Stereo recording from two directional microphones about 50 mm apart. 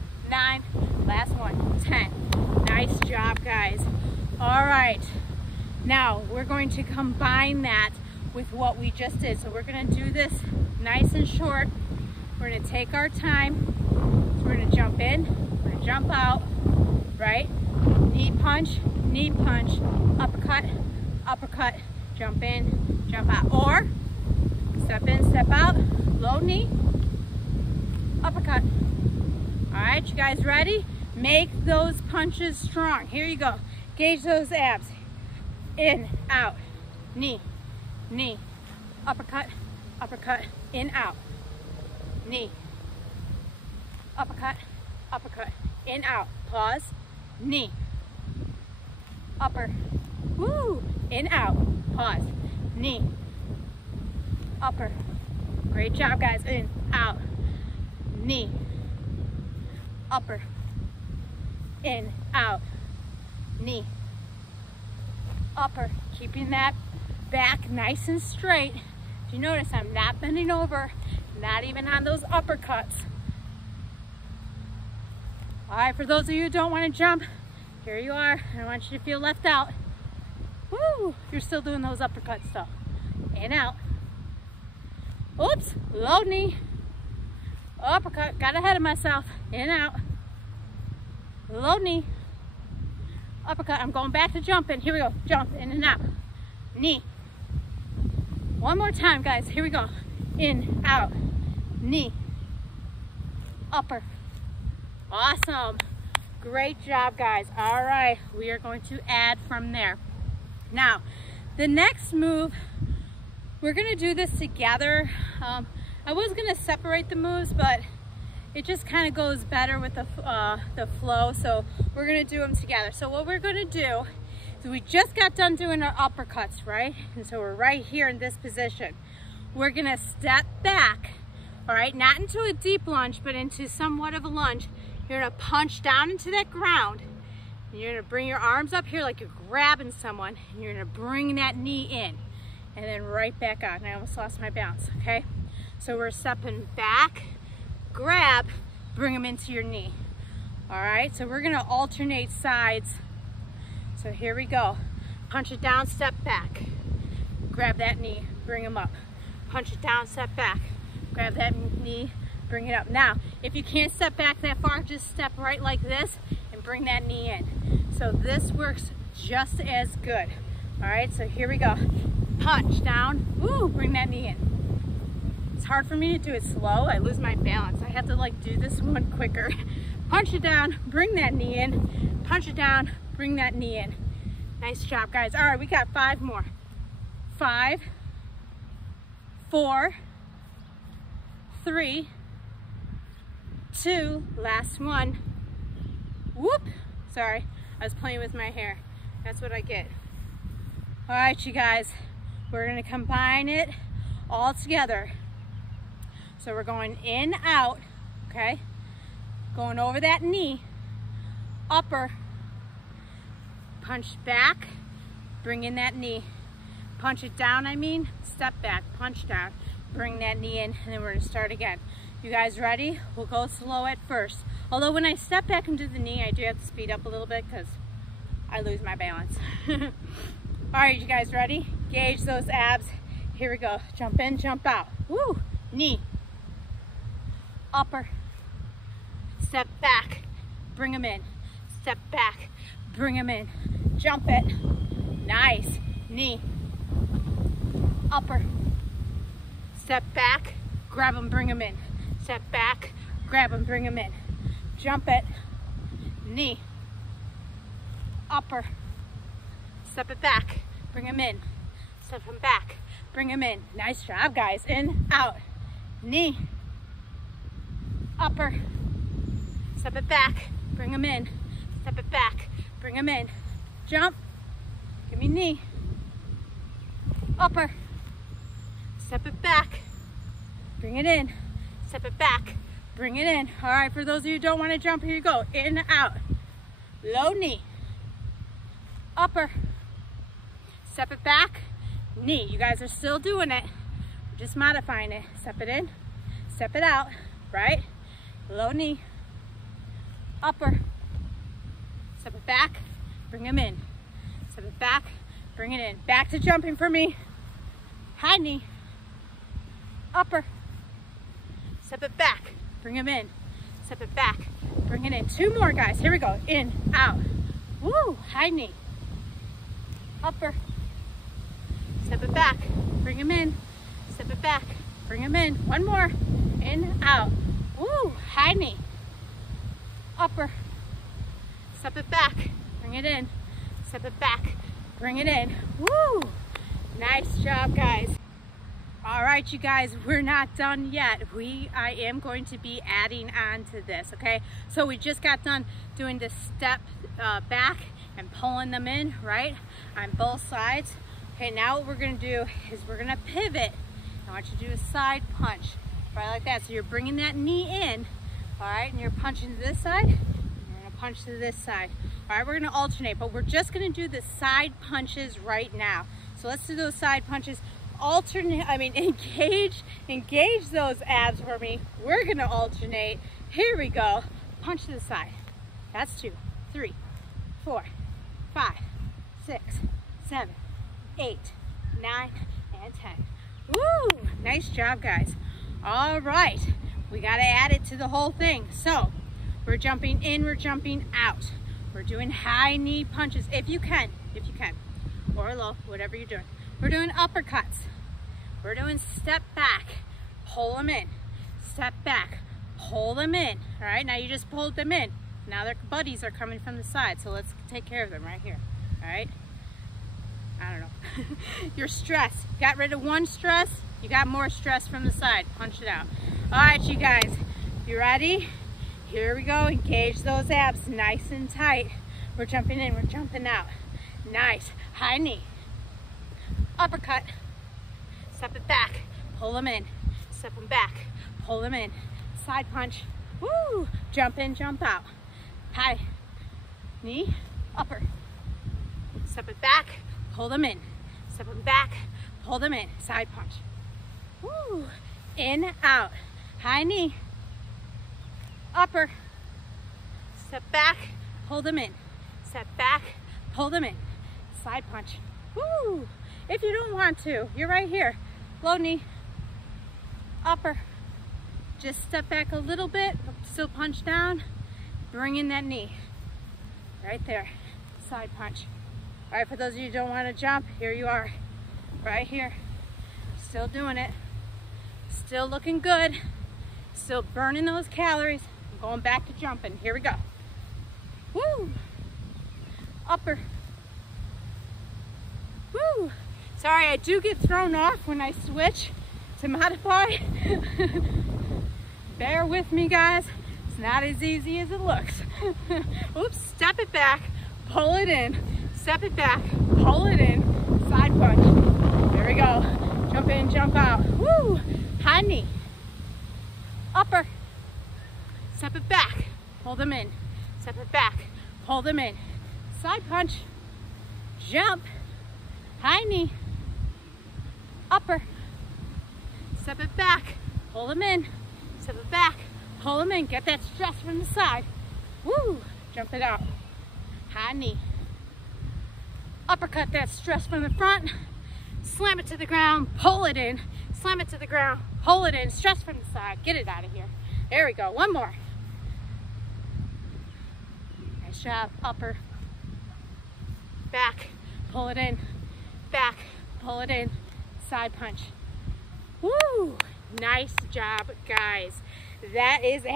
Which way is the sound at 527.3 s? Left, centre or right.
Centre.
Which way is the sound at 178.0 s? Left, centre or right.
Right.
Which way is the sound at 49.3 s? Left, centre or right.
Right.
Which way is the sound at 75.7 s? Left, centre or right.
Right.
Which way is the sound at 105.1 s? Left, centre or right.
Right.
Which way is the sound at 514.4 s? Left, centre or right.
Right.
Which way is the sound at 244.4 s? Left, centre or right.
Centre.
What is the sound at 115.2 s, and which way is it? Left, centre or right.
A woman's voice, right.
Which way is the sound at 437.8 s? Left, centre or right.
Centre.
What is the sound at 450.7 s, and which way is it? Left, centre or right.
Speech, centre.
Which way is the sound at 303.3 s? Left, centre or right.
Right.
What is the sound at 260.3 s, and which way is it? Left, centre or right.
Speech, centre.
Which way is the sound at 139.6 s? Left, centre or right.
Right.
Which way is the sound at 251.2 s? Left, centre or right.
Right.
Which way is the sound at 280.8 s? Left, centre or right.
Right.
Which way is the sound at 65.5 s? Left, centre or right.
Right.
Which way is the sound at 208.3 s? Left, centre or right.
Right.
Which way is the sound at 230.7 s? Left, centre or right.
Right.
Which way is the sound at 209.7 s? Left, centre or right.
Right.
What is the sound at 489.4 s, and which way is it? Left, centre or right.
Speech, right.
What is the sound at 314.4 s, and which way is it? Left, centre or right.
Speech, right.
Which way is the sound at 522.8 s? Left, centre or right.
Centre.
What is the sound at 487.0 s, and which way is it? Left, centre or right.
Speech, right.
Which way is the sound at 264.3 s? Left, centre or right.
Right.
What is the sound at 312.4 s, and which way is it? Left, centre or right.
Speech, right.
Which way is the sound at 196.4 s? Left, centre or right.
Right.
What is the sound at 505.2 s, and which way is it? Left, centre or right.
Speech, right.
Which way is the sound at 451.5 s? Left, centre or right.
Centre.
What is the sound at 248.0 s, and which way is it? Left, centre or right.
Speech, right.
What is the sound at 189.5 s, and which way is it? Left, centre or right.
Speech, right.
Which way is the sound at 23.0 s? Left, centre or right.
Right.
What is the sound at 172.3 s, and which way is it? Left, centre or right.
Speech, centre.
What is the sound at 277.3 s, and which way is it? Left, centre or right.
Speech, right.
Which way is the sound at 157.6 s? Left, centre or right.
Right.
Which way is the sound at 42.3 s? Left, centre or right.
Right.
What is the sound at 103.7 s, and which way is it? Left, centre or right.
Speech, right.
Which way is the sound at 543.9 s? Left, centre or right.
Centre.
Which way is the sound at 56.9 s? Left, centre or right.
Right.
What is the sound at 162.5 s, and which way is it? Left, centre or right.
Speech, right.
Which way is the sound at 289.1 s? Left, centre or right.
Right.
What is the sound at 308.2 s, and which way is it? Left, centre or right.
A woman's voice, right.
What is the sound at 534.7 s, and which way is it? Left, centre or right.
A woman's voice, centre.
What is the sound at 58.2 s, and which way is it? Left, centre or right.
Speech, right.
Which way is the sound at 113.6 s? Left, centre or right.
Right.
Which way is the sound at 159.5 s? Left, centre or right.
Centre.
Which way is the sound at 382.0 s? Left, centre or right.
Centre.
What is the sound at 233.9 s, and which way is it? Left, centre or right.
A woman's voice, right.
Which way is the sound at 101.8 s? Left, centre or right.
Right.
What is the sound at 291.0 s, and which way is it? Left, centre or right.
A woman's voice, right.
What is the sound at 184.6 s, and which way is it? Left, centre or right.
Speech, centre.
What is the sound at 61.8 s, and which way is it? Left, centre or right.
A woman's voice, right.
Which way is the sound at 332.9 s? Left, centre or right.
Right.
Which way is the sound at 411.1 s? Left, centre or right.
Centre.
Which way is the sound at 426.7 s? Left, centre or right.
Centre.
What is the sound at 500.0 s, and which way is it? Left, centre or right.
Boat, centre.